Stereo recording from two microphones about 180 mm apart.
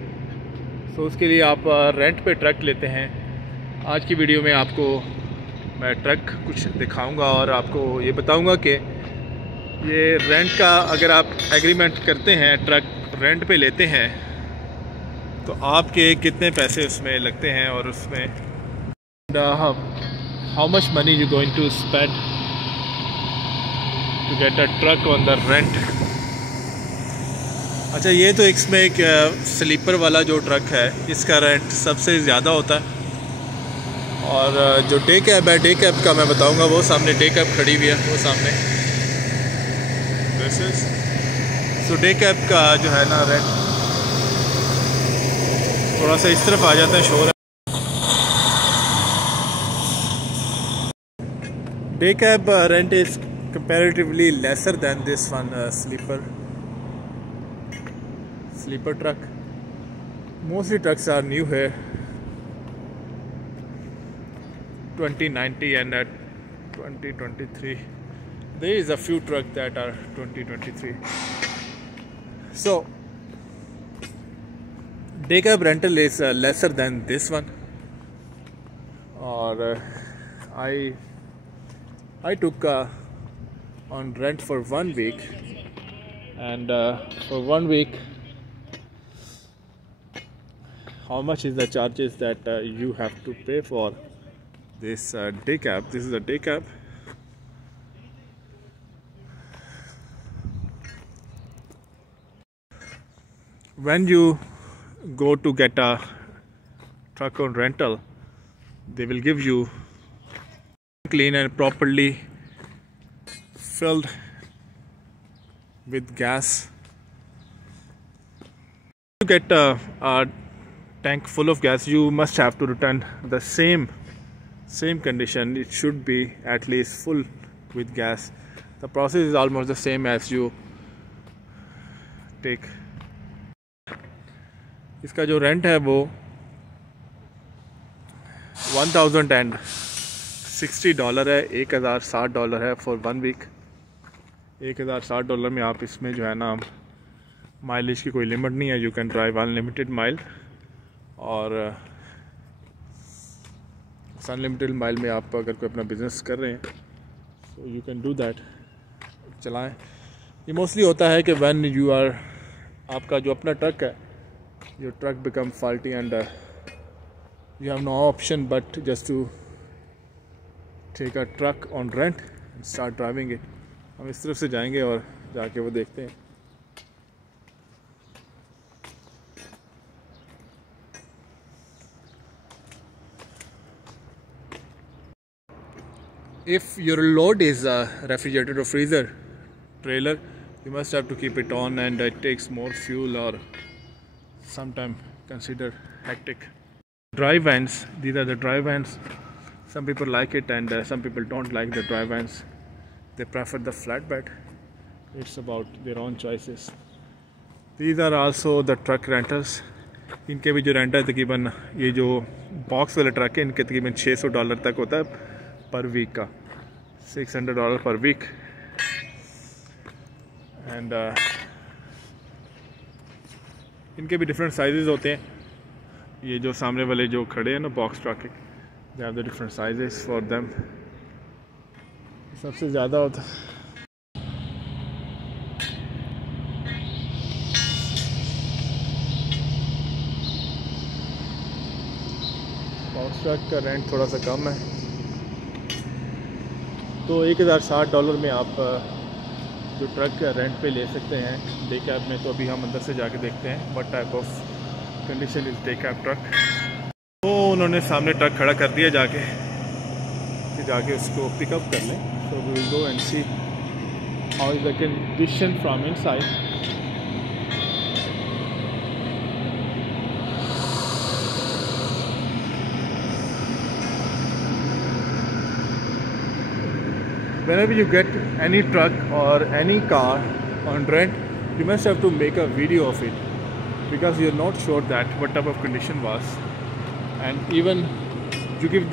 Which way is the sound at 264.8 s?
25° right (ahead or behind).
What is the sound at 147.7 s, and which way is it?
Speech, 15° right (ahead or behind).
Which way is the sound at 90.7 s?
25° right (ahead or behind).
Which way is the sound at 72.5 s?
15° right (ahead or behind).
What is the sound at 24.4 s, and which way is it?
Speech, 30° right (ahead or behind).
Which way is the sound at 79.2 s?
20° right (ahead or behind).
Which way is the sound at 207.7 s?
15° right (ahead or behind).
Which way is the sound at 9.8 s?
20° right (ahead or behind).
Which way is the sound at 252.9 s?
5° right (ahead or behind).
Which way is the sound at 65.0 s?
10° right (ahead or behind).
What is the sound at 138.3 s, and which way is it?
Snort, 20° right (ahead or behind).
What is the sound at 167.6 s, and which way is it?
Speech, 15° right (ahead or behind).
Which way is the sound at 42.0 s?
10° right (ahead or behind).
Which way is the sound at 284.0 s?
20° right (ahead or behind).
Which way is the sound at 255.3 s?
10° right (ahead or behind).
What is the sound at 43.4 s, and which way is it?
Vehicle, 30° right (ahead or behind).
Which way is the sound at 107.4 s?
10° right (ahead or behind).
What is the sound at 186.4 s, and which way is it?
Speech, 15° right (ahead or behind).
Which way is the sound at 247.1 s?
25° right (ahead or behind).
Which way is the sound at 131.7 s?
15° right (ahead or behind).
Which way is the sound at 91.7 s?
25° right (ahead or behind).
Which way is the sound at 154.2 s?
15° right (ahead or behind).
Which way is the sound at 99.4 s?
15° right (ahead or behind).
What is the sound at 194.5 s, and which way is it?
Speech, 25° right (ahead or behind).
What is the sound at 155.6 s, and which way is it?
Speech, 20° right (ahead or behind).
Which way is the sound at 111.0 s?
Centre (ahead or behind).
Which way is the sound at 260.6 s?
15° right (ahead or behind).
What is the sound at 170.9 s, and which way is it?
Speech, 20° right (ahead or behind).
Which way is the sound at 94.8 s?
15° right (ahead or behind).